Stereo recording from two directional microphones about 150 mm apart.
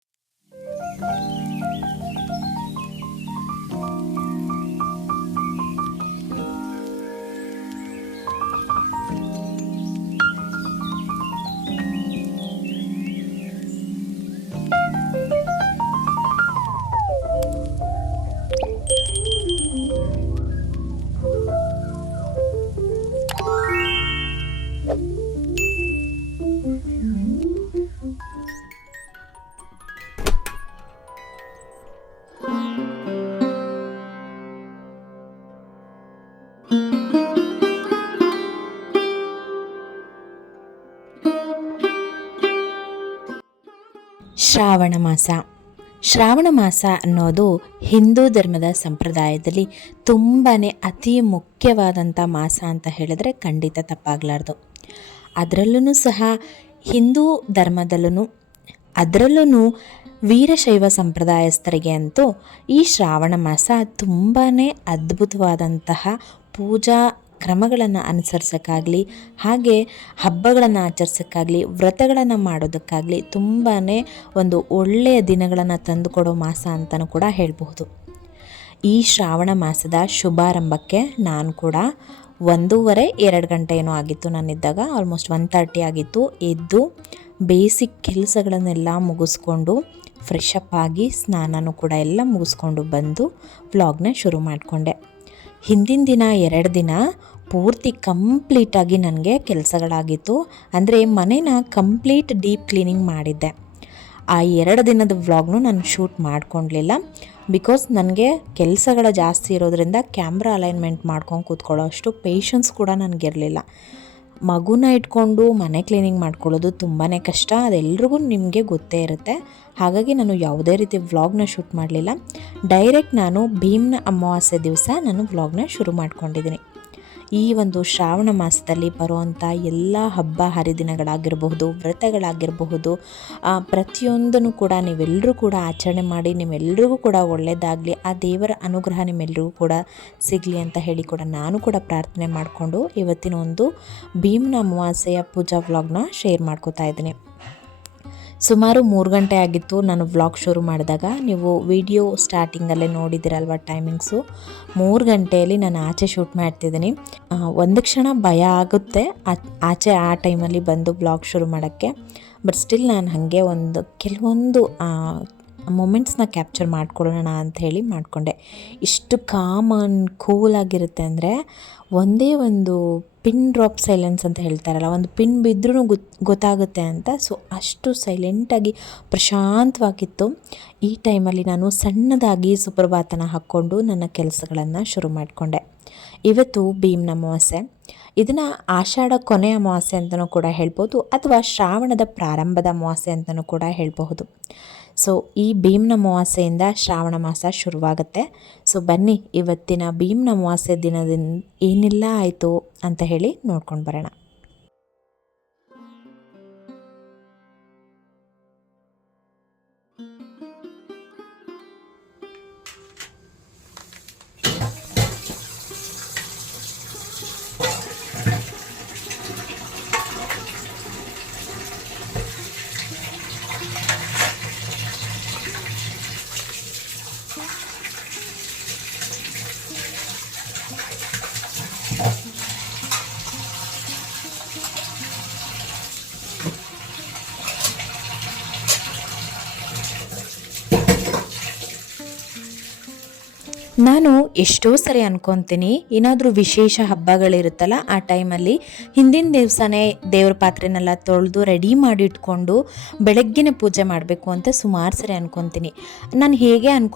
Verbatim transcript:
ಶ್ರಾವಣ ಮಾಸ. ಶ್ರಾವಣ ಮಾಸ ಅನ್ನೋದು ಹಿಂದೂ ಧರ್ಮದ ಸಂಪ್ರದಾಯದಲ್ಲಿ ತುಂಬಾ ಅತಿ ಮುಖ್ಯವಾದಂಥ ಮಾಸ ಅಂತ ಹೇಳಿದ್ರೆ ಖಂಡಿತ ತಪ್ಪಾಗಲಾರ್ದು. ಅದರಲ್ಲೂ ಸಹ ಹಿಂದೂ ಧರ್ಮದಲ್ಲೂ ಅದರಲ್ಲೂ ವೀರಶೈವ ಸಂಪ್ರದಾಯಸ್ಥರಿಗೆ ಅಂತೂ ಈ ಶ್ರಾವಣ ಮಾಸ ತುಂಬಾ ಅದ್ಭುತವಾದಂತಹ ಪೂಜಾ ಕ್ರಮಗಳನ್ನು ಅನುಸರಿಸೋಕ್ಕಾಗಲಿ, ಹಾಗೆ ಹಬ್ಬಗಳನ್ನು ಆಚರಿಸೋಕ್ಕಾಗಲಿ, ವ್ರತಗಳನ್ನು ಮಾಡೋದಕ್ಕಾಗಲಿ ತುಂಬಾ ಒಂದು ಒಳ್ಳೆಯ ದಿನಗಳನ್ನು ತಂದುಕೊಡೋ ಮಾಸ ಅಂತಲೂ ಕೂಡ ಹೇಳಬಹುದು. ಈ ಶ್ರಾವಣ ಮಾಸದ ಶುಭಾರಂಭಕ್ಕೆ ನಾನು ಕೂಡ ಒಂದೂವರೆ ಎರಡು ಗಂಟೆ ಏನೋ ಆಗಿತ್ತು, ನಾನಿದ್ದಾಗ ಆಲ್ಮೋಸ್ಟ್ ಒನ್ ತರ್ಟಿ ಆಗಿತ್ತು. ಎದ್ದು ಬೇಸಿಕ್ ಕೆಲಸಗಳನ್ನೆಲ್ಲ ಮುಗಿಸ್ಕೊಂಡು ಫ್ರೆಶ್ ಅಪ್ ಆಗಿ ಸ್ನಾನನೂ ಕೂಡ ಎಲ್ಲ ಮುಗಿಸ್ಕೊಂಡು ಬಂದು ವ್ಲಾಗ್ನ ಶುರು ಮಾಡಿಕೊಂಡೆ. ಹಿಂದಿನ ದಿನ ಎರಡು ದಿನ ಪೂರ್ತಿ ಕಂಪ್ಲೀಟಾಗಿ ನನಗೆ ಕೆಲಸಗಳಾಗಿತ್ತು. ಅಂದರೆ ಮನೇನ ಕಂಪ್ಲೀಟ್ ಡೀಪ್ ಕ್ಲೀನಿಂಗ್ ಮಾಡಿದ್ದೆ. ಆ ಎರಡು ದಿನದ ವ್ಲಾಗ್ನು ನಾನು ಶೂಟ್ ಮಾಡ್ಕೊಳ್ಲಿಲ್ಲ, ಬಿಕಾಸ್ ನನಗೆ ಕೆಲಸಗಳ ಜಾಸ್ತಿ ಇರೋದ್ರಿಂದ ಕ್ಯಾಮ್ರಾ ಅಲೈನ್ಮೆಂಟ್ ಮಾಡ್ಕೊಂಡು ಕೂತ್ಕೊಳ್ಳೋ ಅಷ್ಟು ಪೇಷನ್ಸ್ ಕೂಡ ನನಗಿರಲಿಲ್ಲ. ಮಗುನ ಇಟ್ಕೊಂಡು ಮನೆ ಕ್ಲೀನಿಂಗ್ ಮಾಡ್ಕೊಳ್ಳೋದು ತುಂಬಾ ಕಷ್ಟ, ಅದೆಲ್ರಿಗೂ ನಿಮಗೆ ಗೊತ್ತೇ ಇರುತ್ತೆ. ಹಾಗಾಗಿ ನಾನು ಯಾವುದೇ ರೀತಿ ವ್ಲಾಗ್ನ ಶೂಟ್ ಮಾಡಲಿಲ್ಲ. ಡೈರೆಕ್ಟ್ ನಾನು ಭೀಮ್ನ ಅಮಾವಾಸ್ಯೆ ದಿವಸ ನಾನು ವ್ಲಾಗ್ನ ಶುರು ಮಾಡ್ಕೊಂಡಿದ್ದೀನಿ. ಈ ಒಂದು ಶ್ರಾವಣ ಮಾಸದಲ್ಲಿ ಬರುವಂಥ ಎಲ್ಲ ಹಬ್ಬ ಹರಿದಿನಗಳಾಗಿರಬಹುದು, ವ್ರತಗಳಾಗಿರಬಹುದು, ಪ್ರತಿಯೊಂದನ್ನು ಕೂಡ ನೀವೆಲ್ಲರೂ ಕೂಡ ಆಚರಣೆ ಮಾಡಿ ನಿಮ್ಮೆಲ್ಲರಿಗೂ ಕೂಡ ಒಳ್ಳೆಯದಾಗಲಿ, ಆ ದೇವರ ಅನುಗ್ರಹ ನಿಮ್ಮೆಲ್ಲರಿಗೂ ಕೂಡ ಸಿಗಲಿ ಅಂತ ಹೇಳಿ ಕೂಡ ನಾನು ಕೂಡ ಪ್ರಾರ್ಥನೆ ಮಾಡಿಕೊಂಡು ಇವತ್ತಿನ ಒಂದು ಭೀಮ್ನ ಅಮಾವಾಸ್ಯೆಯ ಪೂಜಾ ವ್ಲಾಗ್ನ ಶೇರ್ ಮಾಡ್ಕೋತಾ ಇದ್ದೀನಿ. ಸುಮಾರು ಮೂರು ಗಂಟೆ ಆಗಿತ್ತು ನಾನು ವ್ಲಾಗ್ ಶುರು ಮಾಡಿದಾಗ. ನೀವು ವಿಡಿಯೋ ಸ್ಟಾರ್ಟಿಂಗಲ್ಲೇ ನೋಡಿದ್ದೀರಲ್ವ ಟೈಮಿಂಗ್ಸು. ಮೂರು ಗಂಟೆಯಲ್ಲಿ ನಾನು ಆಚೆ ಶೂಟ್ ಮಾಡ್ತಿದ್ದೀನಿ. ಒಂದು ಕ್ಷಣ ಭಯ ಆಗುತ್ತೆ ಆಚೆ ಆ ಟೈಮಲ್ಲಿ ಬಂದು ವ್ಲಾಗ್ ಶುರು ಮಾಡೋಕ್ಕೆ. ಬಟ್ ಸ್ಟಿಲ್ ನಾನು ಹಾಗೆ ಒಂದು ಕೆಲವೊಂದು ಮೊಮೆಂಟ್ಸ್ನ ಕ್ಯಾಪ್ಚರ್ ಮಾಡ್ಕೊಳ್ಳೋಣ ಅಂಥೇಳಿ ಮಾಡಿಕೊಂಡೆ. ಇಷ್ಟು ಕಾಮ್ ಆ್ಯಂಡ್ ಕೂಲಾಗಿರುತ್ತೆ ಅಂದರೆ ಒಂದೇ ಒಂದು ಪಿನ್ ಡ್ರಾಪ್ ಸೈಲೆನ್ಸ್ ಅಂತ ಹೇಳ್ತಾರಲ್ಲ, ಒಂದು ಪಿನ್ ಬಿದ್ದರೂ ಗೊತ್ತು ಗೊತ್ತಾಗುತ್ತೆ ಅಂತ. ಸೊ ಅಷ್ಟು ಸೈಲೆಂಟಾಗಿ ಪ್ರಶಾಂತವಾಗಿತ್ತು. ಈ ಟೈಮಲ್ಲಿ ನಾನು ಸಣ್ಣದಾಗಿ ಸುಪ್ರಭಾತನ ಹಾಕ್ಕೊಂಡು ನನ್ನ ಕೆಲಸಗಳನ್ನು ಶುರು ಮಾಡಿಕೊಂಡೆ. ಇವತ್ತು ಭೀಮ್ನ ಅಮಾವಾಸ್ಯೆ. ಇದನ್ನು ಆಷಾಢ ಕೊನೆ ಅಮಾವಾಸ್ಯೆ ಅಂತಲೂ ಕೂಡ ಹೇಳ್ಬೋದು, ಅಥವಾ ಶ್ರಾವಣದ ಪ್ರಾರಂಭದ ಅಮಾವಾಸ್ಯೆ ಅಂತಲೂ ಕೂಡ ಹೇಳಬಹುದು. ಸೊ ಈ ಭೀಮ್ನ ಅಮಾವಾಸ್ಯೆಯಿಂದ ಶ್ರಾವಣ ಮಾಸ ಶುರುವಾಗುತ್ತೆ. ಸೊ ಬನ್ನಿ ಇವತ್ತಿನ ಭೀಮ್ನ ಅಮಾವಾಸ್ಯೆ ದಿನದಿಂದ ಏನೆಲ್ಲ ಆಯಿತು ಅಂತ ಹೇಳಿ ನೋಡ್ಕೊಂಡು ಬರೋಣ. ನಾನು ಎಷ್ಟೋ ಸರಿ ಅನ್ಕೊತೀನಿ, ಏನಾದರೂ ವಿಶೇಷ ಹಬ್ಬಗಳಿರುತ್ತಲ್ಲ ಆ ಟೈಮಲ್ಲಿ ಹಿಂದಿನ ದಿವಸನೇ ದೇವ್ರ ಪಾತ್ರೆನೆಲ್ಲ ತೊಳೆದು ರೆಡಿ ಮಾಡಿ ಇಟ್ಕೊಂಡು ಬೆಳಗ್ಗೆನೇ ಪೂಜೆ ಮಾಡಬೇಕು ಅಂತ ಸುಮಾರು ಸರಿ ಅನ್ಕೊತೀನಿ. ನಾನು ಹೇಗೆ ಅನ್ಕೊ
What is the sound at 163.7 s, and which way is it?
A woman's voice, 40° left (ahead or behind).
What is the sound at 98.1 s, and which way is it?
A woman's voice, 30° left (ahead or behind).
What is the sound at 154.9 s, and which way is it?
A woman's voice, 40° left (ahead or behind).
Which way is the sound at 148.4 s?
40° left (ahead or behind).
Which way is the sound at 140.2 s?
50° left (ahead or behind).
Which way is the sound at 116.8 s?
55° left (ahead or behind).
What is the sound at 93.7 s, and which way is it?
A woman's voice, 50° left (ahead or behind).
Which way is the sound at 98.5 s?
55° left (ahead or behind).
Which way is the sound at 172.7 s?
35° left (ahead or behind).